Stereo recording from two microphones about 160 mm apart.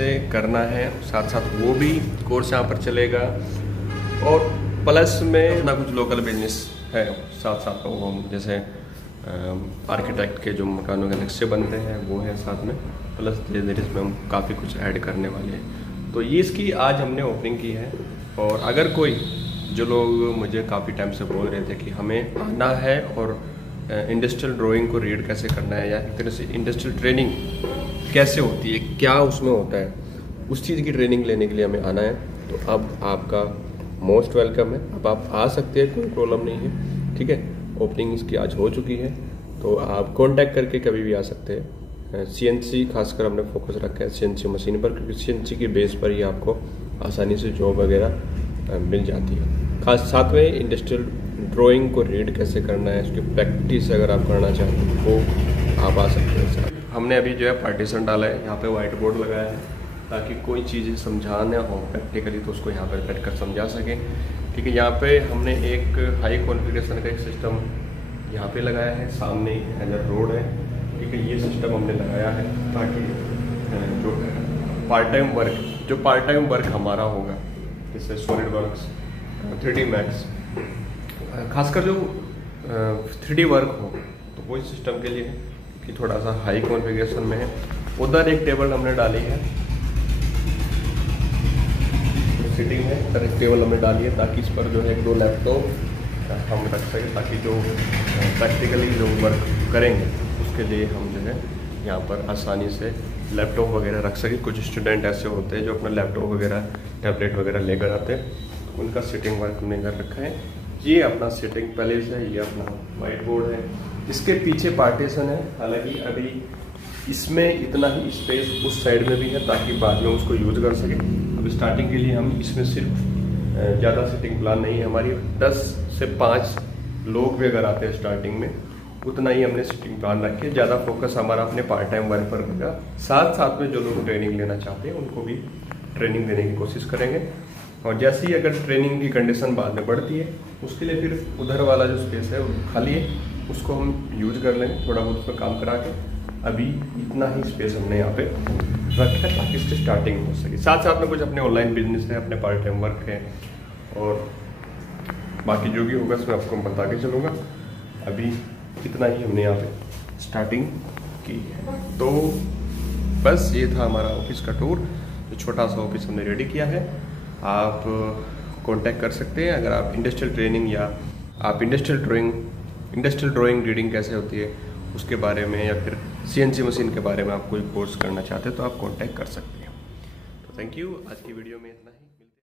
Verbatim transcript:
करना है, साथ साथ वो भी कोर्स यहाँ पर चलेगा और प्लस में अपना कुछ लोकल बिजनेस है साथ साथ में, वो जैसे आर्किटेक्ट के जो मकानों के नक्शे बनते हैं वो हैं साथ में, प्लस धीरे धीरे इसमें हम काफ़ी कुछ ऐड करने वाले हैं। तो ये इसकी आज हमने ओपनिंग की है। और अगर कोई जो लोग मुझे काफ़ी टाइम से बोल रहे थे कि हमें आना है और इंडस्ट्रियल ड्राइंग को रीड कैसे करना है या एक तरह से इंडस्ट्रियल ट्रेनिंग कैसे होती है, क्या उसमें होता है, उस चीज़ की ट्रेनिंग लेने के लिए हमें आना है, तो अब आपका मोस्ट वेलकम है। अब आप आ सकते हैं, कोई प्रॉब्लम नहीं है, ठीक है। ओपनिंग इसकी आज हो चुकी है, तो आप कांटेक्ट करके कभी भी आ सकते हैं। सीएनसी खासकर हमने फोकस रखा है सीएनसी मशीन पर, क्योंकि सीएनसी की बेस पर ही आपको आसानी से जॉब वगैरह मिल जाती है। खास साथ में इंडस्ट्रियल ड्राइंग को रीड कैसे करना है, उसकी प्रैक्टिस अगर आप करना चाहते हैं वो आप आ सकते हैं साथ। हमने अभी जो है पार्टीशन डाला है, यहाँ पे वाइट बोर्ड लगाया है ताकि कोई चीज़ें समझाना हो प्रैक्टिकली तो उसको यहाँ पर बैठ कर समझा सकें, ठीक है। यहाँ पे हमने एक हाई कॉन्फ़िगरेशन का एक सिस्टम यहाँ पे लगाया है, सामने इधर रोड है, ठीक है। ये सिस्टम हमने लगाया है ताकि जो पार्ट टाइम वर्क जो पार्ट टाइम वर्क हमारा होगा, जैसे solid works, three D max, खासकर जो थ्री डी वर्क हो तो वो इस सिस्टम के लिए है कि थोड़ा सा हाई कॉन्फ़िगरेशन में है। उधर एक टेबल हमने डाली है तो सिटिंग है, उधर एक टेबल हमने डाली है ताकि इस पर जो है एक दो लैपटॉप हम रख सकें, ताकि जो प्रैक्टिकली जो वर्क करेंगे उसके लिए हम जो है यहाँ पर आसानी से लैपटॉप वगैरह रख सकें। कुछ स्टूडेंट ऐसे होते हैं जो अपना लैपटॉप वगैरह टैबलेट वगैरह लेकर आते हैं, तो उनका सिटिंग वर्क हमने कर रखा है। ये अपना सिटिंग पैलेस है, ये अपना वाइट बोर्ड है, इसके पीछे पार्टीशन है। हालांकि अभी इसमें इतना ही स्पेस उस साइड में भी है ताकि बाद में उसको यूज कर सकें। अब स्टार्टिंग के लिए हम इसमें सिर्फ ज़्यादा सिटिंग प्लान नहीं है हमारी, दस से पाँच लोग भी अगर आते हैं स्टार्टिंग में उतना ही हमने सिटिंग प्लान रखे। ज़्यादा फोकस हमारा अपने पार्ट टाइम वर्क पर होगा। साथ साथ में जो लोग ट्रेनिंग लेना चाहते हैं उनको भी ट्रेनिंग देने की कोशिश करेंगे, और जैसे ही अगर ट्रेनिंग की कंडीशन बाद में बढ़ती है उसके लिए फिर उधर वाला जो स्पेस है वो खाली है, उसको हम यूज कर लेंगे थोड़ा बहुत उसमें काम करा के। अभी इतना ही स्पेस हमने यहाँ पे रखा है ताकि इसकी स्टार्टिंग हो सके। साथ साथ में कुछ अपने ऑनलाइन बिजनेस है, अपने पार्ट टाइम वर्क है, और बाकी जो भी होगा उसमें आपको बता के चलूँगा। अभी इतना ही हमने यहाँ पे स्टार्टिंग की है। तो बस ये था हमारा ऑफिस का टूर, जो छोटा सा ऑफिस हमने रेडी किया है। आप कांटेक्ट कर सकते हैं अगर आप इंडस्ट्रियल ट्रेनिंग या आप industrial drawing industrial drawing reading कैसे होती है उसके बारे में, या फिर सीएनसी मशीन के बारे में आप कोई कोर्स करना चाहते हैं तो आप कांटेक्ट कर सकते हैं। तो थैंक यू, आज की वीडियो में इतना ही।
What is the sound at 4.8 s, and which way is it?
A man's voice, centre (ahead or behind).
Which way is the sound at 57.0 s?
Centre (ahead or behind).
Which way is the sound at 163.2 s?
Centre (ahead or behind).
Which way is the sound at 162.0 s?
15° left (ahead or behind).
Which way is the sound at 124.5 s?
15° right (ahead or behind).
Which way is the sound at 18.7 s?
Centre (ahead or behind).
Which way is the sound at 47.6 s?
25° right (ahead or behind).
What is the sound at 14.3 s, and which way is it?
A man's voice, centre (ahead or behind).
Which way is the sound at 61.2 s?
5° right (ahead or behind).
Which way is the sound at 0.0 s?
Centre (ahead or behind).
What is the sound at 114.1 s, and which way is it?
Speech, 20° right (ahead or behind).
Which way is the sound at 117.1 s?
20° right (ahead or behind).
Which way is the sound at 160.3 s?
15° left (ahead or behind).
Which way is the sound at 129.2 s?
10° right (ahead or behind).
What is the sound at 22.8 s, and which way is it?
A man's voice, centre (ahead or behind).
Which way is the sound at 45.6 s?
Centre (ahead or behind).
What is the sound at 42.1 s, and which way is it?
A man's voice, centre (ahead or behind).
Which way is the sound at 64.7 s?
Centre (ahead or behind).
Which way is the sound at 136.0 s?
10° right (ahead or behind).